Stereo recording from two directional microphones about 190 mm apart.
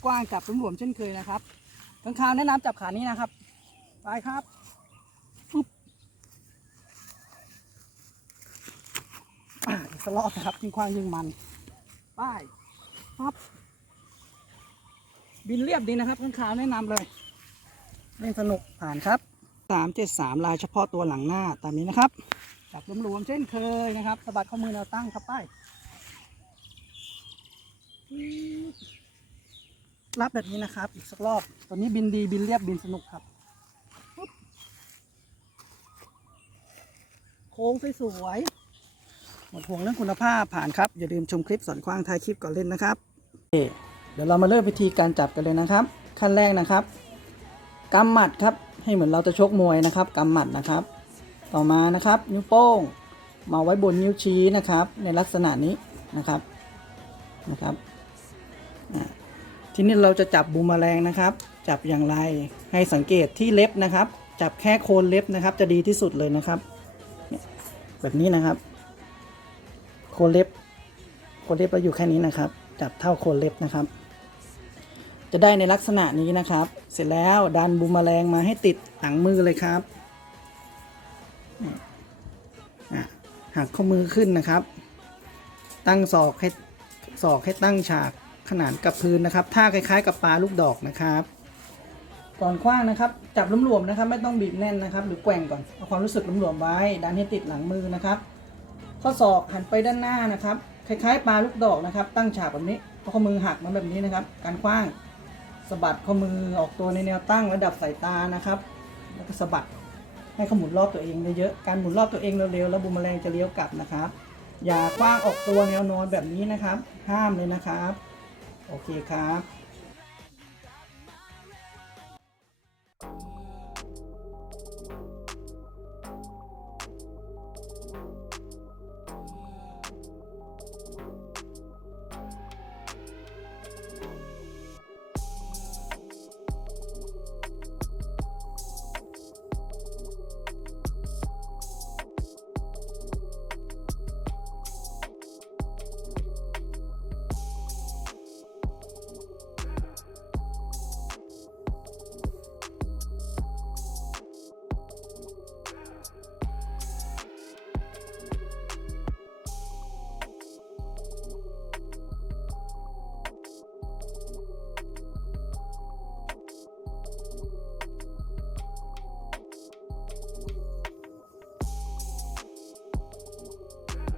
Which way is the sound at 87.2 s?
55° left (ahead or behind).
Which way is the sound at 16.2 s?
40° left (ahead or behind).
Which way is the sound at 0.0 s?
25° right (ahead or behind).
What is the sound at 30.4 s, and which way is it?
Speech, centre (ahead or behind).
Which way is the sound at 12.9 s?
20° right (ahead or behind).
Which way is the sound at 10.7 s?
20° right (ahead or behind).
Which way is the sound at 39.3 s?
15° right (ahead or behind).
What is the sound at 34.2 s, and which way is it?
Dog, 20° right (ahead or behind).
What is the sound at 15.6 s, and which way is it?
Speech, 65° left (ahead or behind).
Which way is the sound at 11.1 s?
30° right (ahead or behind).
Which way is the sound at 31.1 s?
15° right (ahead or behind).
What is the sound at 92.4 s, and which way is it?
A woman's voice, 25° left (ahead or behind).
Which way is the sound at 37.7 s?
40° left (ahead or behind).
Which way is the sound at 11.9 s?
20° right (ahead or behind).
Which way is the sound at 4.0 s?
15° right (ahead or behind).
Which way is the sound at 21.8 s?
35° right (ahead or behind).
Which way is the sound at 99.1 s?
25° left (ahead or behind).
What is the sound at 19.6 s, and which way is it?
Speech, 35° right (ahead or behind).